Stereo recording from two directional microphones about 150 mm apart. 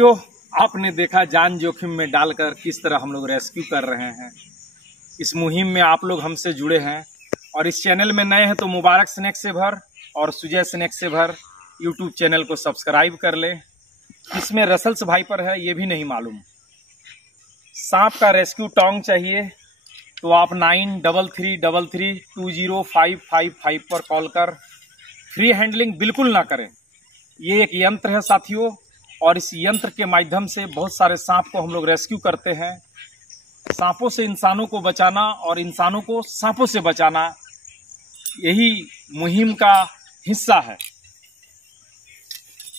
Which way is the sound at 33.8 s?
20° right (ahead or behind).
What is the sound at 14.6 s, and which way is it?
Speech, 15° right (ahead or behind).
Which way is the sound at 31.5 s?
20° right (ahead or behind).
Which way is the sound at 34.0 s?
40° right (ahead or behind).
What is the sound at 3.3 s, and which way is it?
A man's voice, 45° right (ahead or behind).